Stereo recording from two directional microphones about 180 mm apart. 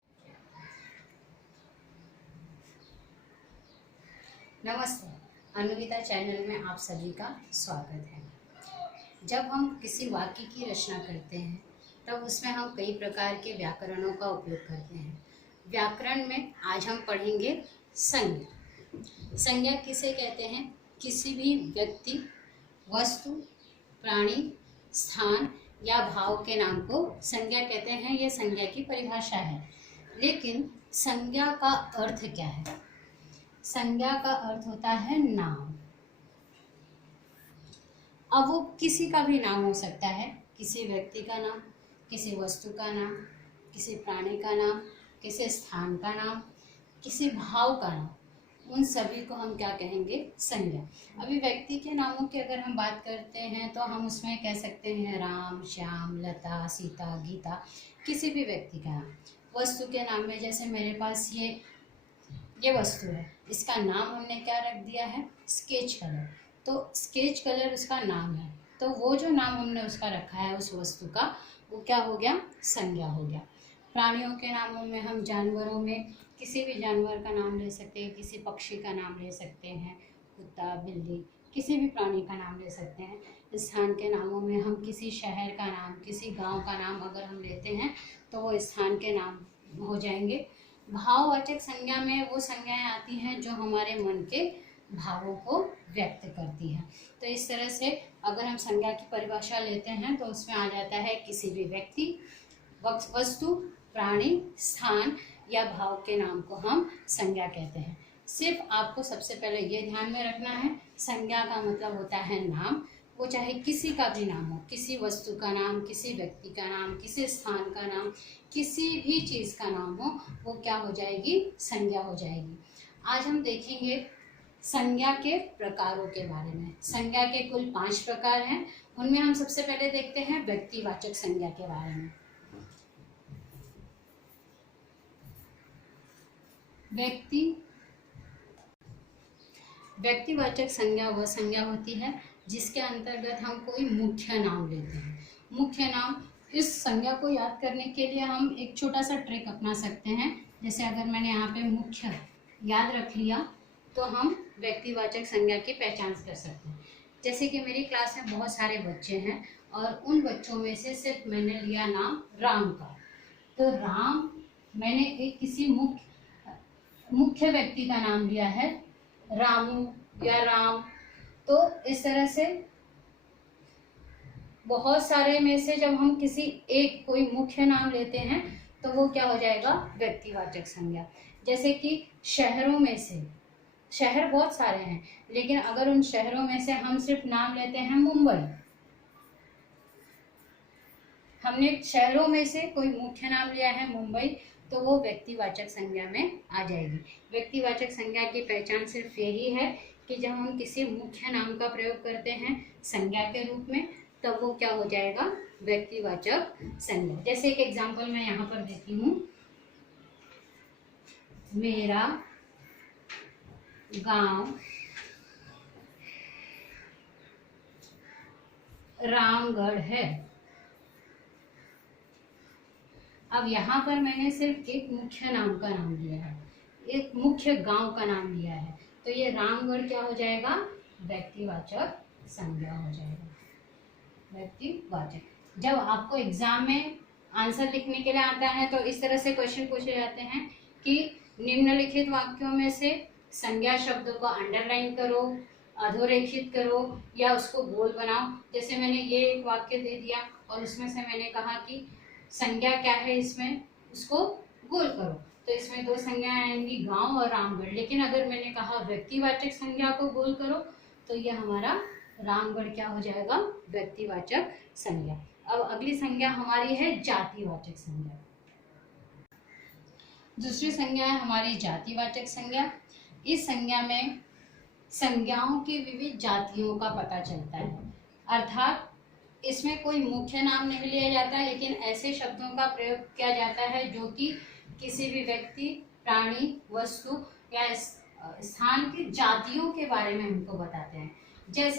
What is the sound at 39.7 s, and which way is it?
A woman's voice, 15° right (ahead or behind).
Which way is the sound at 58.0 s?
20° right (ahead or behind).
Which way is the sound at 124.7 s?
30° right (ahead or behind).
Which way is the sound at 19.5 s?
25° right (ahead or behind).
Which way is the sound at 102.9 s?
30° right (ahead or behind).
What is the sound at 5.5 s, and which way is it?
A woman's voice, 15° right (ahead or behind).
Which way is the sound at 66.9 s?
30° right (ahead or behind).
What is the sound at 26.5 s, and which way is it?
A woman's voice, 35° right (ahead or behind).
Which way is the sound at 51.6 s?
30° right (ahead or behind).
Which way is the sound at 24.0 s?
25° right (ahead or behind).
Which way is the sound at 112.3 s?
30° right (ahead or behind).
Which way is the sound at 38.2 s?
35° right (ahead or behind).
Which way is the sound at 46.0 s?
10° right (ahead or behind).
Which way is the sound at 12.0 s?
15° right (ahead or behind).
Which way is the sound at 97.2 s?
35° right (ahead or behind).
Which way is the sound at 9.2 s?
15° right (ahead or behind).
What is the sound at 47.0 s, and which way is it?
A woman's voice, 30° right (ahead or behind).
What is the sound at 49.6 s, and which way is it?
A woman's voice, 30° right (ahead or behind).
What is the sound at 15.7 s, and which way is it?
A woman's voice, 15° right (ahead or behind).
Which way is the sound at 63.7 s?
25° right (ahead or behind).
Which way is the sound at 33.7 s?
10° right (ahead or behind).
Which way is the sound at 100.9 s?
35° right (ahead or behind).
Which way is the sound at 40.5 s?
30° right (ahead or behind).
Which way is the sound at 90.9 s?
25° right (ahead or behind).